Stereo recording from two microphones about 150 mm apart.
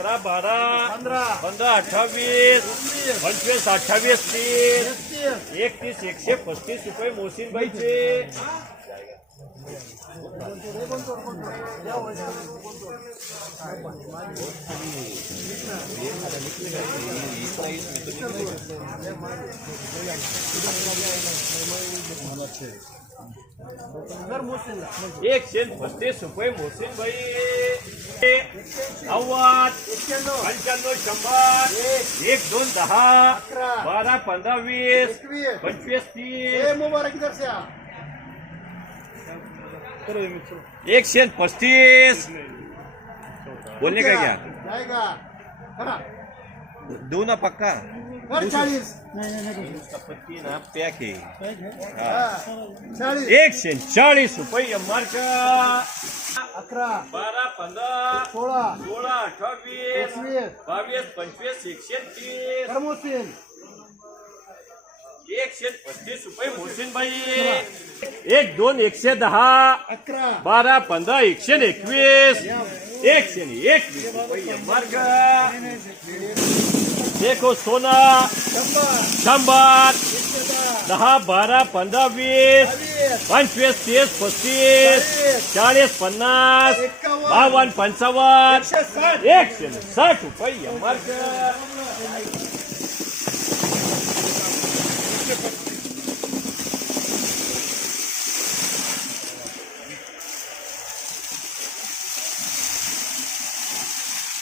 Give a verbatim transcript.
बारा पंधरा अठ्ठावीस पंचवीस अठ्ठावीस तीस एकतीस एकशे पस्तीस रुपये मोहसिन भाईचे एकशे पस्तीस रुपये मोहसिन भाई नव्वद पंच्याण्णव शंभर एक दोन दहा बारा पंधरा वीस पंचवीस तीस एकशे पस्तीस बोलने का क्या दो ना पक्का चालीस ना पैक है एकशे चाळीस रुपये मार्का अकरा बारा पंधरा सोळा सोळा अठ्ठावीस बावीस पंचवीस एकशे तीस एकशे पस्तीस रुपये मोहसिन भाई एक दोन एकशे दहा अकरा बारा पंधरा एकशे एकवीस एकशे एकवीस रुपये मार्ग देखो सोना शंभर दहा बारा पंधरा वीस पंचवीस तीस पस्तीस चाळीस पन्नास बावन्न पंचावन्न एकशे साठ रुपये मार्ग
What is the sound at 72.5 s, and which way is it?
Speech, 90° right.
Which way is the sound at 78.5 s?
55° right (ahead or behind).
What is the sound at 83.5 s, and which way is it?
Speech, 5° right (ahead or behind).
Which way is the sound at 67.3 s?
40° right (ahead or behind).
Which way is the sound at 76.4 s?
10° right (ahead or behind).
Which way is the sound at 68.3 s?
15° left (ahead or behind).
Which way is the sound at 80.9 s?
5° right (ahead or behind).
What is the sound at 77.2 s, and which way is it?
Speech, centre (ahead or behind).